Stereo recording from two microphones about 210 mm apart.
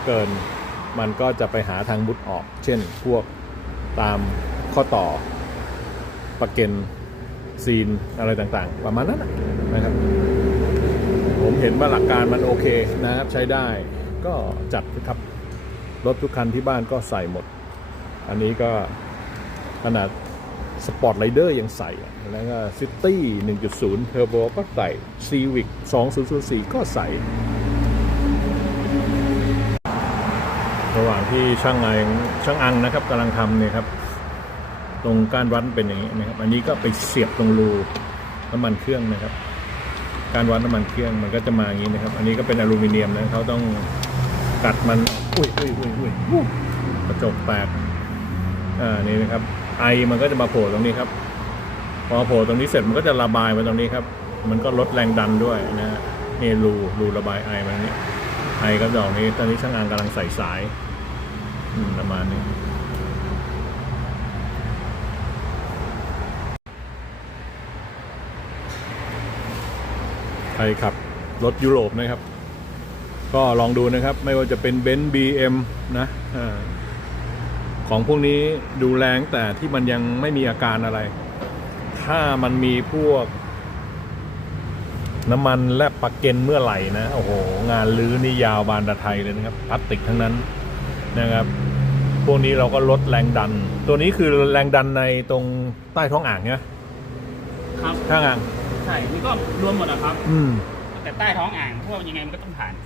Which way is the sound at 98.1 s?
15° left (ahead or behind).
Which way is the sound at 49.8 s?
10° left (ahead or behind).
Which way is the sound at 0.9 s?
15° left (ahead or behind).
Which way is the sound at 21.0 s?
15° left (ahead or behind).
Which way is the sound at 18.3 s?
15° left (ahead or behind).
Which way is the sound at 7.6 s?
15° left (ahead or behind).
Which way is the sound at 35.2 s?
15° left (ahead or behind).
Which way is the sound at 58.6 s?
10° left (ahead or behind).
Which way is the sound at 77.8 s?
10° left (ahead or behind).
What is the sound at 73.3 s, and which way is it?
Speech, 10° left (ahead or behind).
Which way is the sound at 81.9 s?
10° left (ahead or behind).